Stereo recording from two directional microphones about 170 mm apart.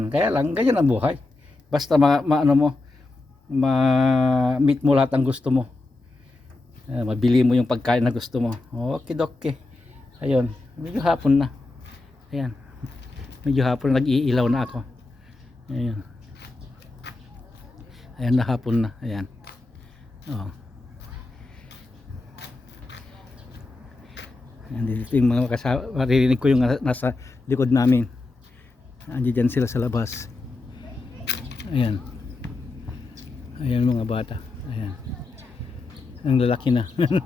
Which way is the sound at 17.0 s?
90° left.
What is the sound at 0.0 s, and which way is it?
Speech, 10° right (ahead or behind).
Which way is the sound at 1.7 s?
Centre (ahead or behind).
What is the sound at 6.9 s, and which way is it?
Speech, 5° right (ahead or behind).